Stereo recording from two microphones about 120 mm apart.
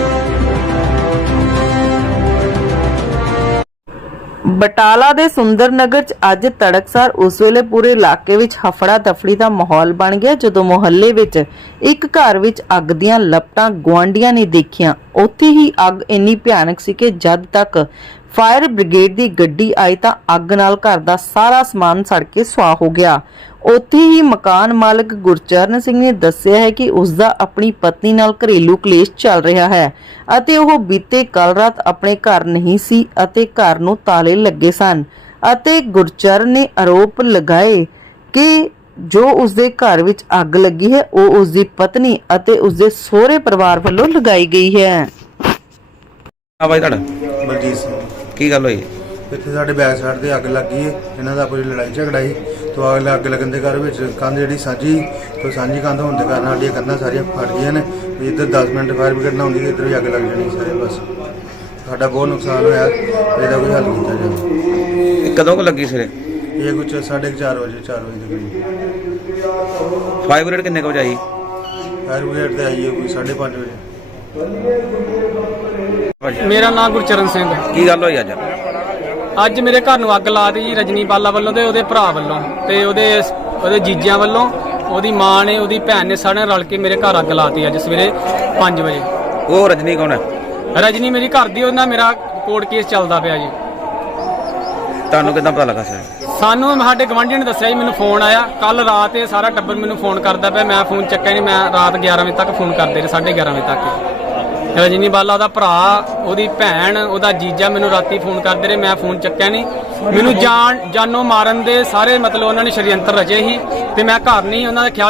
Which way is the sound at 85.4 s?
50° right (ahead or behind).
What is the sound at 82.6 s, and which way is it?
Speech, 40° right (ahead or behind).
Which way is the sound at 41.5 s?
30° right (ahead or behind).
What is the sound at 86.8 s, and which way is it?
A man's voice, 50° right (ahead or behind).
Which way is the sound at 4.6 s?
15° right (ahead or behind).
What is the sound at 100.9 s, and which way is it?
Speech, 40° right (ahead or behind).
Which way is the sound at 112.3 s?
60° right (ahead or behind).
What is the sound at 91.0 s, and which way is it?
A man's voice, 45° right (ahead or behind).